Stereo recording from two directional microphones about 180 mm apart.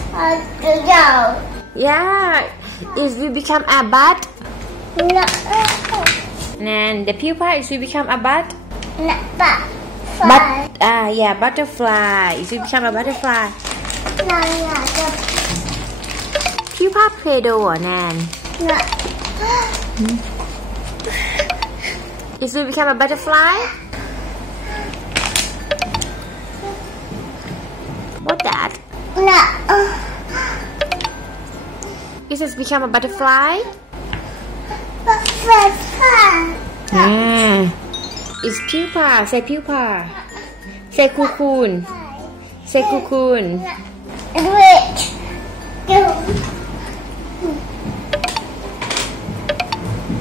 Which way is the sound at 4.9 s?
Centre (ahead or behind).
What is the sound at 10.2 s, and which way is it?
A child's voice, 15° right (ahead or behind).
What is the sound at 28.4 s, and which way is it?
A woman's voice, 15° right (ahead or behind).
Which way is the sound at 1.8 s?
15° right (ahead or behind).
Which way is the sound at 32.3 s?
20° right (ahead or behind).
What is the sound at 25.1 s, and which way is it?
Camera, centre (ahead or behind).